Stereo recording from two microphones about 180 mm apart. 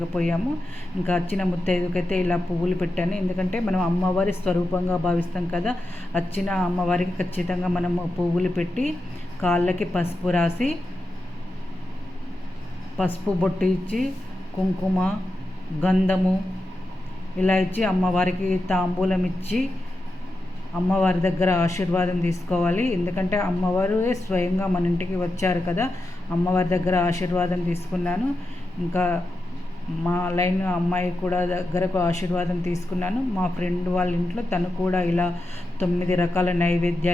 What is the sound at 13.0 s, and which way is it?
Speech, 5° left (ahead or behind).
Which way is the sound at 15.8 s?
10° left (ahead or behind).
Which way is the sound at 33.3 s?
5° left (ahead or behind).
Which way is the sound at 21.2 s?
15° left (ahead or behind).